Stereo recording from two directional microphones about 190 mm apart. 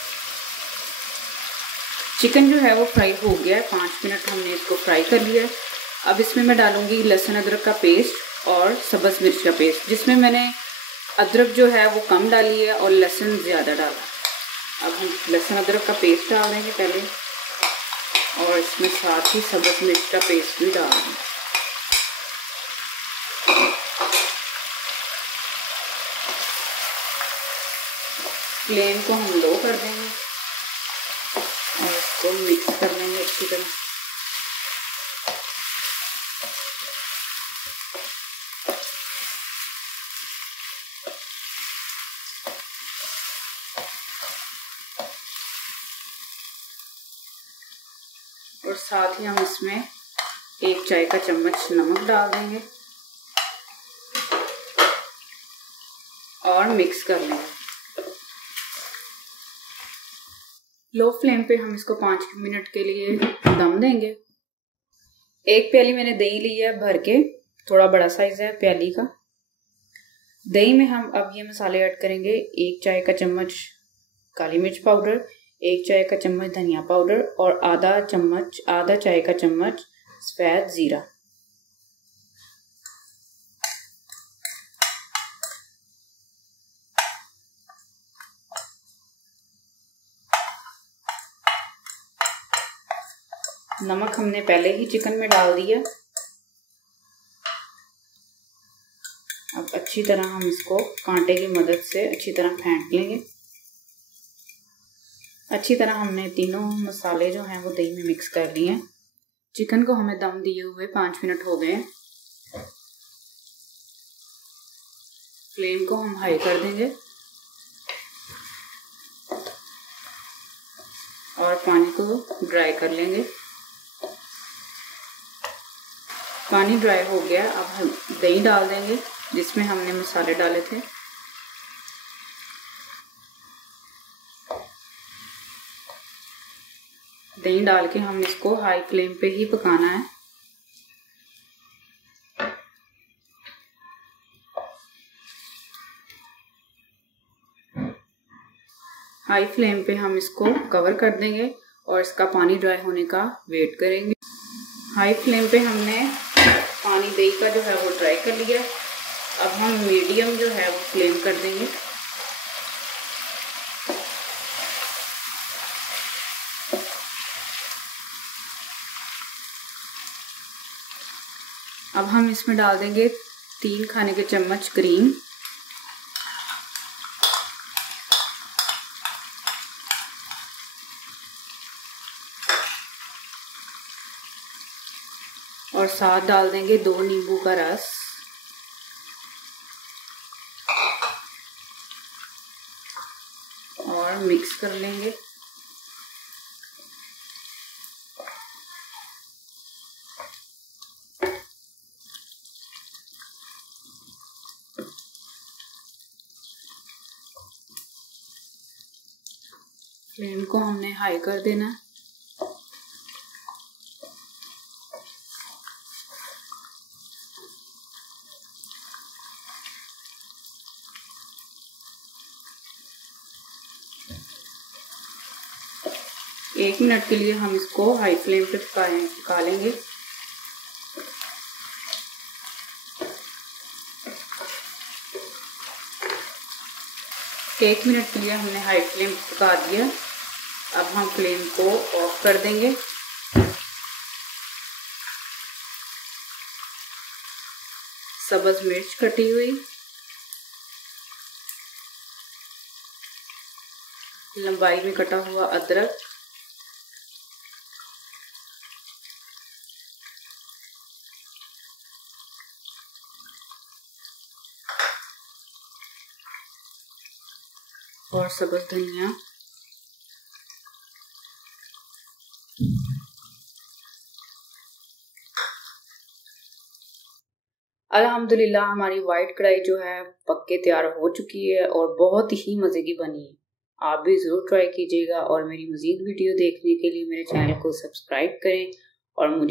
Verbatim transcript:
Chicken जो है वो फ्राई हो गया है, पाँच मिनट हमने इसको फ्राई कर लिया है। अब इसमें मैं डालूंगी लहसुन अदरक का पेस्ट और सब्ज़ मिर्च का पेस्ट, जिसमें मैंने अदरक जो है वो कम डाली है और लहसुन ज़्यादा डाला। अब हम लहसुन अदरक का पेस्ट डाल देंगे पहले, और इसमें साथ ही सब्ज़ मिर्च का पेस्ट भी डाल देंगे। फ्लेम को हम लो कर देंगे और इसको मिक्स कर लेंगे अच्छी तरह। और साथ ही हम इसमें एक चाय का चम्मच नमक डाल देंगे और मिक्स कर लेंगे। लो फ्लेम पे हम इसको पाँच मिनट के लिए दम देंगे। एक प्याली मैंने दही ली है भर के, थोड़ा बड़ा साइज है प्याली का। दही में हम अब ये मसाले ऐड करेंगे। एक चाय का चम्मच काली मिर्च पाउडर, एक चाय का चम्मच धनिया पाउडर और आधा चम्मच आधा चाय का चम्मच सफेद जीरा। नमक हमने पहले ही चिकन में डाल दिया। अब अच्छी तरह हम इसको कांटे की मदद से अच्छी तरह फेंट लेंगे। अच्छी तरह हमने तीनों मसाले जो हैं वो दही में मिक्स कर लिए। चिकन को हमें दम दिए हुए पाँच मिनट हो गए। फ्लेम को हम हाई कर देंगे और पानी को ड्राई कर लेंगे। पानी ड्राई हो गया। अब हम दही डाल देंगे जिसमें हमने मसाले डाले थे। दही डाल के हम इसको हाई फ्लेम पे ही पकाना है। हाई फ्लेम पे हम इसको कवर कर देंगे और इसका पानी ड्राई होने का वेट करेंगे। हाई फ्लेम पे हमने पानी दही का जो है वो ड्राई कर लिया। अब हम मीडियम जो है वो फ्लेम कर देंगे। अब हम इसमें डाल देंगे तीन खाने के चम्मच क्रीम, और साथ डाल देंगे दो नींबू का रस। और मिक्स कर लेंगे। फ्लेम को हमने हाई कर देना है। एक मिनट के लिए हम इसको हाई फ्लेम पे पका लेंगे। एक मिनट के लिए हमने हाई फ्लेम पका दिया। अब हम फ्लेम को ऑफ कर देंगे। सब्ज़ मिर्च कटी हुई, लंबाई में कटा हुआ अदरक, और सब्ज़ धनिया, अल्हम्दुलिल्लाह हमारी वाइट कढ़ाई जो है पक के तैयार हो चुकी है और बहुत ही मज़े की बनी है। आप भी ज़रूर ट्राई कीजिएगा और मेरी मज़ीद वीडियो देखने के लिए मेरे चैनल को सब्सक्राइब करें और मुझे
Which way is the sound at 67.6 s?
40° right (ahead or behind).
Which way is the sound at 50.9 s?
65° right (ahead or behind).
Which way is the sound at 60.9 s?
65° right (ahead or behind).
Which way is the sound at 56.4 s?
60° right (ahead or behind).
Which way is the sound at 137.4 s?
65° right (ahead or behind).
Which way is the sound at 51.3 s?
60° right (ahead or behind).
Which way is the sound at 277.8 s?
Centre (ahead or behind).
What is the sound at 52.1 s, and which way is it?
Stir, 70° right (ahead or behind).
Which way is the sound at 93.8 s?
40° right (ahead or behind).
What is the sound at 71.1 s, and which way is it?
Speech, 45° right (ahead or behind).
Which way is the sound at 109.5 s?
65° right (ahead or behind).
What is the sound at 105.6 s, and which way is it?
Speech, 40° right (ahead or behind).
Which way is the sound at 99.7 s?
40° right (ahead or behind).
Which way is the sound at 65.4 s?
45° right (ahead or behind).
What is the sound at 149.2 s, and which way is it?
Speech, 65° right (ahead or behind).